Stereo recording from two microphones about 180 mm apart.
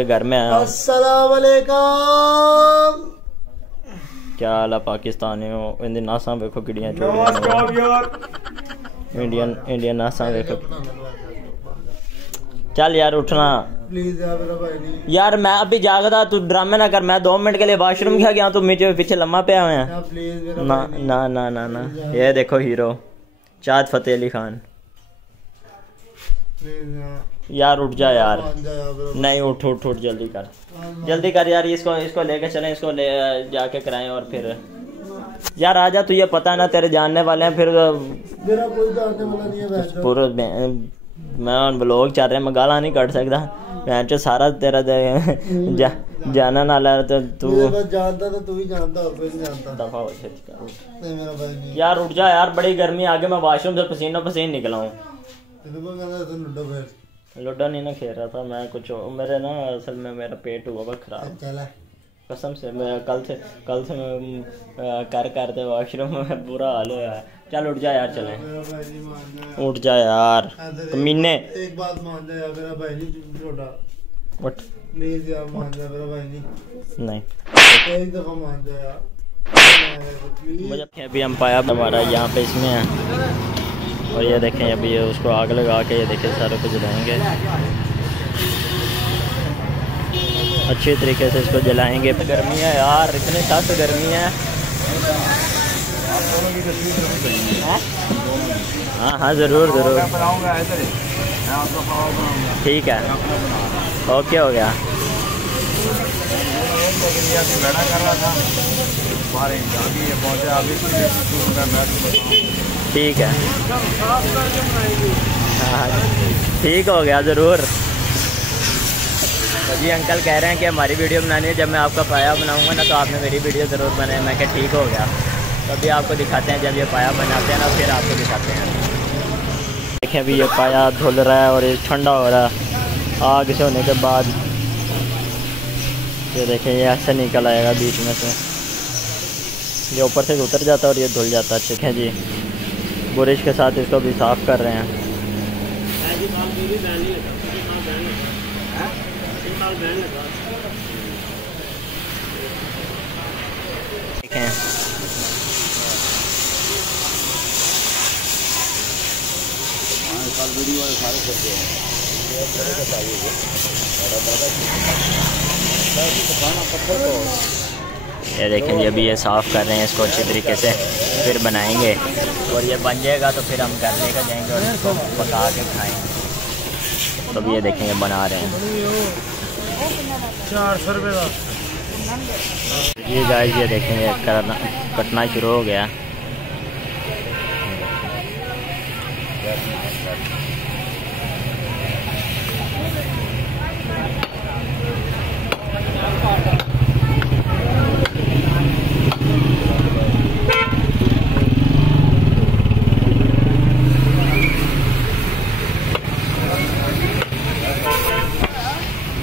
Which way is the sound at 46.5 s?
15° left (ahead or behind).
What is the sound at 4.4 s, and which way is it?
Speech, 5° left (ahead or behind).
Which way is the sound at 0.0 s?
5° left (ahead or behind).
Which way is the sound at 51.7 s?
5° right (ahead or behind).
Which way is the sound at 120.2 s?
Centre (ahead or behind).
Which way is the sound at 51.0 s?
25° right (ahead or behind).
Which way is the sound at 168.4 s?
5° left (ahead or behind).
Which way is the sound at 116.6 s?
15° left (ahead or behind).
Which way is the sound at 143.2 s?
5° left (ahead or behind).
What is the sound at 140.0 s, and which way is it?
Speech, 5° left (ahead or behind).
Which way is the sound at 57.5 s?
5° right (ahead or behind).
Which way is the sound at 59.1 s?
15° right (ahead or behind).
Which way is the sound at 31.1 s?
Centre (ahead or behind).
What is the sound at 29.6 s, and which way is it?
Speech, 50° right (ahead or behind).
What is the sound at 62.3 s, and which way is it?
A man's voice, 5° right (ahead or behind).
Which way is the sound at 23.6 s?
5° left (ahead or behind).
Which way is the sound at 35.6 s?
15° left (ahead or behind).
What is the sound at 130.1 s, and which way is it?
Speech, 5° left (ahead or behind).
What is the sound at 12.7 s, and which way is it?
Speech, 5° left (ahead or behind).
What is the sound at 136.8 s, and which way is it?
Speech, centre (ahead or behind).